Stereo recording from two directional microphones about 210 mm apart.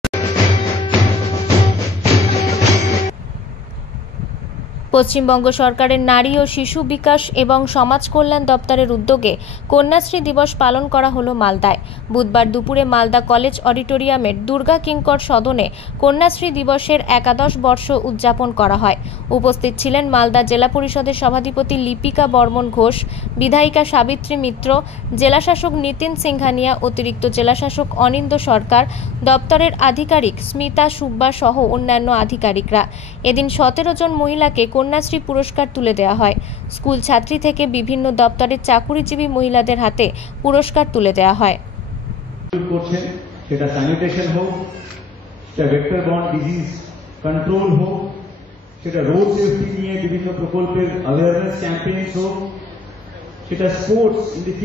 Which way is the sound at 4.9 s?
25° left (ahead or behind).